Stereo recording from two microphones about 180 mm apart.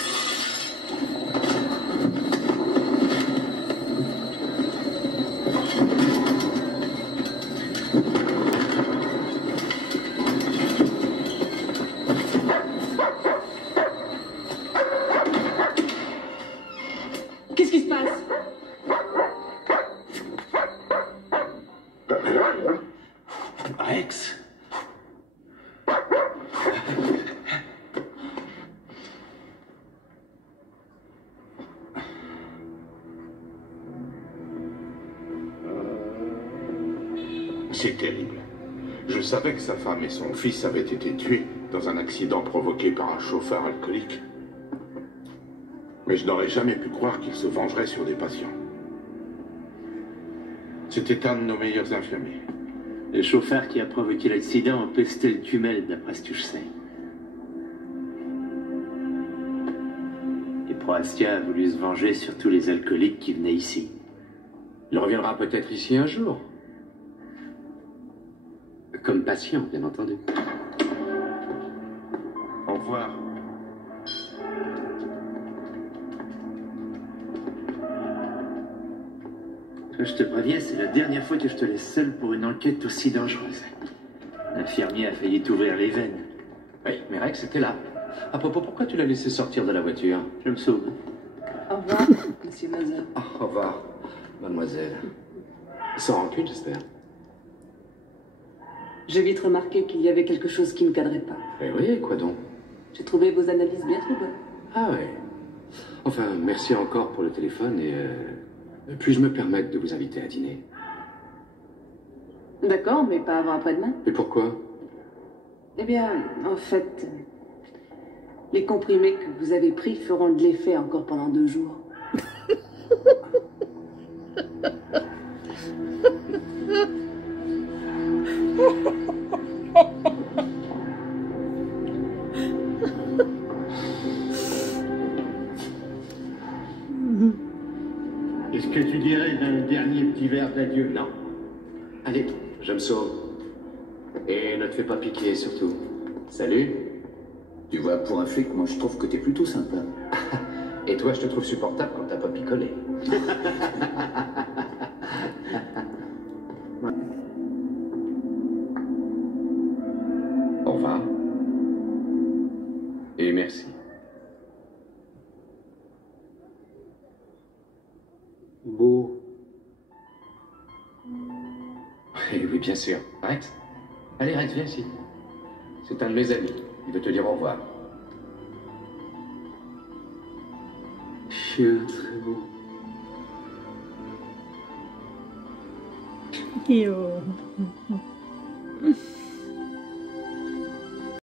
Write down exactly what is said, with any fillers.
Qu'est-ce qui se passe? Rex. C'est terrible. Je savais que sa femme et son fils avaient été tués dans un accident provoqué par un chauffeur alcoolique. Mais je n'aurais jamais pu croire qu'il se vengerait sur des patients. C'était un de nos meilleurs infirmiers. Le chauffeur qui a provoqué l'accident empestait le tunnel, d'après ce que je sais. Et Proastia a voulu se venger sur tous les alcooliques qui venaient ici. Il reviendra peut-être ici un jour. Comme patient, bien entendu. Au revoir. Je te préviens, c'est la dernière fois que je te laisse seul pour une enquête aussi dangereuse. L'infirmier a failli t'ouvrir les veines. Oui, mais Rex était là. À propos, pourquoi tu l'as laissé sortir de la voiture? Je me sauve. Au revoir, monsieur Mazel. Oh, au revoir, mademoiselle. Sans rancune, j'espère. J'ai vite remarqué qu'il y avait quelque chose qui ne cadrait pas. Eh oui, quoi donc? J'ai trouvé vos analyses bien trop bonnes. Ah ouais. Enfin, merci encore pour le téléphone et... Euh... Puis-je me permettre de vous inviter à dîner? D'accord, mais pas avant après-demain. Et pourquoi? Eh bien, en fait, les comprimés que vous avez pris feront de l'effet encore pendant deux jours. Qu'est-ce que tu dirais d'un dernier petit verre d'adieu? Non. Allez, je me sauve. Et ne te fais pas piquer, surtout. Salut. Tu vois, pour un flic, moi je trouve que t'es plutôt sympa. Et toi, je te trouve supportable quand t'as pas picolé. Au revoir. Et merci. Beau. Oui, oui, bien sûr. Rex. Allez, Rex, viens ici. C'est un de mes amis. Il veut te dire au revoir. Chien très beau. Yo.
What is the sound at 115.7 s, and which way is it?
Speech, 25° left (ahead or behind).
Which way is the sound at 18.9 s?
30° left (ahead or behind).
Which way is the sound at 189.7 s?
30° left (ahead or behind).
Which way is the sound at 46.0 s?
25° left (ahead or behind).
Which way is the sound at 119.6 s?
25° left (ahead or behind).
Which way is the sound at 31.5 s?
30° left (ahead or behind).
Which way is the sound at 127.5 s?
30° left (ahead or behind).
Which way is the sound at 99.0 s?
30° left (ahead or behind).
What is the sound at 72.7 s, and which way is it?
Music, 25° left (ahead or behind).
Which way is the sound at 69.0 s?
25° left (ahead or behind).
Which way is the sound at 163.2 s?
30° left (ahead or behind).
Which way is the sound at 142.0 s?
25° left (ahead or behind).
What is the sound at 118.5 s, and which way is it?
Speech, 25° left (ahead or behind).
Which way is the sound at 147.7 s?
25° left (ahead or behind).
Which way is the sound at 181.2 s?
25° left (ahead or behind).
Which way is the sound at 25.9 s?
30° left (ahead or behind).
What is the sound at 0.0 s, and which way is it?
Train wheels squealing, 30° left (ahead or behind).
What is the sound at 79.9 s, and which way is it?
A man's voice, 25° left (ahead or behind).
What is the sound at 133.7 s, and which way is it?
Music, 25° left (ahead or behind).